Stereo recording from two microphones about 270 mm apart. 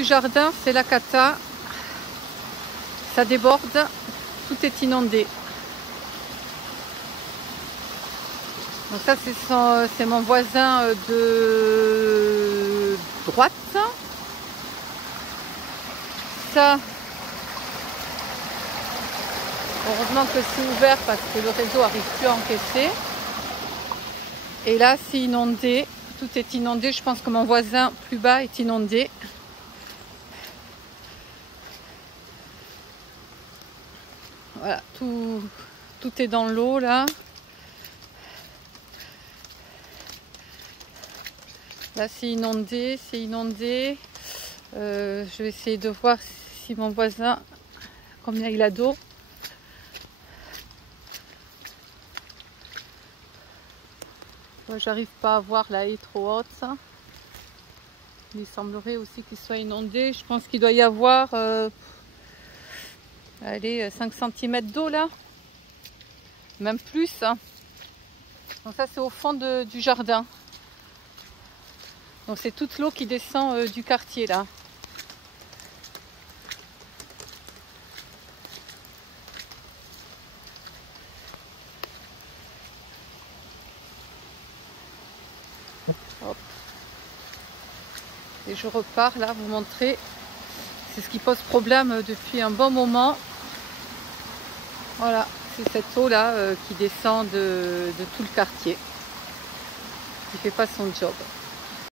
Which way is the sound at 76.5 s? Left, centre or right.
Right.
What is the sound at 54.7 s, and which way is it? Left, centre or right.
Speech, centre.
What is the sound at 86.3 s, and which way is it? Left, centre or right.
Speech, centre.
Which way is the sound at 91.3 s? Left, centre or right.
Centre.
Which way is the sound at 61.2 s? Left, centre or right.
Centre.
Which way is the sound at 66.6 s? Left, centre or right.
Centre.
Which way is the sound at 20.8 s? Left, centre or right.
Centre.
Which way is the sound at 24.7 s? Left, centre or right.
Centre.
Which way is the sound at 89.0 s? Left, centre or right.
Centre.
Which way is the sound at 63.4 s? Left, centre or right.
Centre.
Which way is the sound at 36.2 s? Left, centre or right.
Centre.